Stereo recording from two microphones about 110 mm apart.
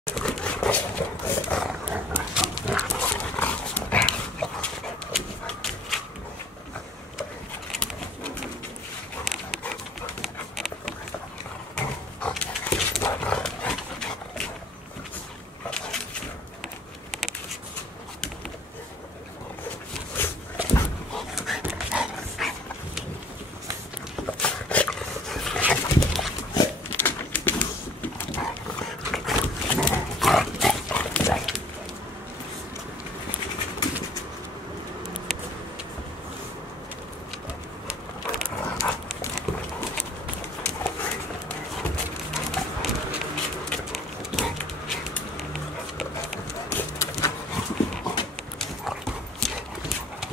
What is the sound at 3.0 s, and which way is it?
Dog, 10° left (ahead or behind).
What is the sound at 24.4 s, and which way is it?
Dog, 10° left (ahead or behind).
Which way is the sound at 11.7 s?
10° left (ahead or behind).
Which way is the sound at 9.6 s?
15° left (ahead or behind).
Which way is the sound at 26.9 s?
20° left (ahead or behind).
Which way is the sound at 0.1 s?
10° left (ahead or behind).